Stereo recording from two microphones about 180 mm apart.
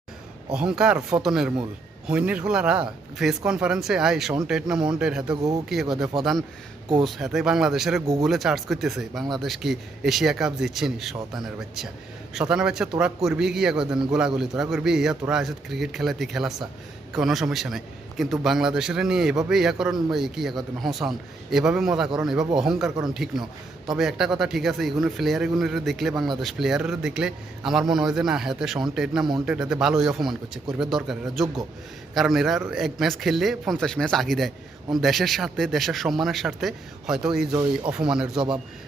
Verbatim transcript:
অহংকার ফতনের মূল হৈনির হোলারা ফেস কনফারেন্সে আই শন টেট না মন্টের হাতে গো কি কদে প্রধান কোচ হাতে বাংলাদেশের গুগলে চার্জ করতেছে বাংলাদেশ কি এশিয়া কাপ জিতছে নি শতানের বাচ্চা শতানের বাচ্চা তোরা করবি গিয়া কদেন গোলাগুলি তোরা করবি ইয়া তোরা আসে ক্রিকেট খেলাতে খেলাসা কোনো সমস্যা নেই কিন্তু বাংলাদেশের নিয়ে এভাবে ইয়া করন কি ইয়া কদেন হসান এভাবে মজা করন এভাবে অহংকার করন ঠিক ন তবে একটা কথা ঠিক আছে এগুলো প্লেয়ার এগুলোর দেখলে বাংলাদেশ প্লেয়ারের দেখলে আমার মনে হয় যে না হাতে শন টেট না মন্টেড হাতে ভালোই অপমান করছে করবে দরকার এরা যোগ্য কারণ এরা এক ম্যাচ খেললে পঞ্চাশ ম্যাচ আগে দেয় দেশের সাথে দেশের সম্মানের স্বার্থে হয়তো এই অপমানের জবাব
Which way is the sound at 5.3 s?
20° right (ahead or behind).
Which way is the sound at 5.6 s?
Centre (ahead or behind).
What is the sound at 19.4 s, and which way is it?
Speech, 5° right (ahead or behind).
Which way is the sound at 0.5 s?
5° right (ahead or behind).